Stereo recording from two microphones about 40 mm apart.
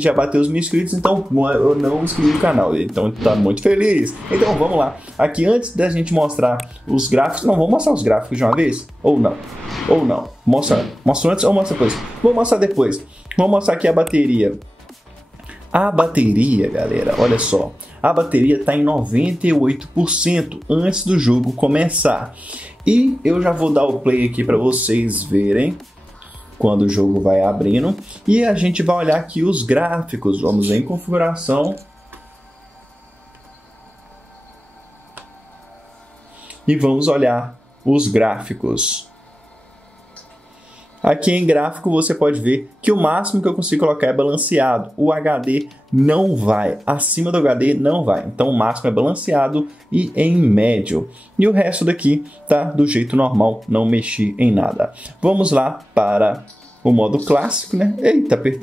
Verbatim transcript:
já bateu os mil inscritos, então eu não inscrevi no canal, então tá muito feliz. Então vamos lá, aqui antes da gente mostrar os gráficos, não, vamos mostrar os gráficos de uma vez? Ou não? Ou não? Mostra, mostra antes ou mostra depois? Vou mostrar depois. Vamos mostrar aqui a bateria. A bateria, galera, olha só, a bateria está em noventa e oito por cento antes do jogo começar. E eu já vou dar o play aqui para vocês verem quando o jogo vai abrindo. E a gente vai olhar aqui os gráficos, vamos em configuração. E vamos olhar os gráficos. Aqui em gráfico você pode ver que o máximo que eu consigo colocar é balanceado. O H D não vai, acima do H D não vai. Então o máximo é balanceado e em médio. E o resto daqui tá do jeito normal, não mexi em nada. Vamos lá para o modo clássico, né? Eita, apertei.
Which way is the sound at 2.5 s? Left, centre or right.
Right.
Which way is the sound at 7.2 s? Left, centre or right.
Right.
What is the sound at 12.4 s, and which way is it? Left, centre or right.
Speech, right.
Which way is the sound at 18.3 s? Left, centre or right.
Right.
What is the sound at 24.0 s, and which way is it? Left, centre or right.
Speech, right.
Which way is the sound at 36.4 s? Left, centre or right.
Right.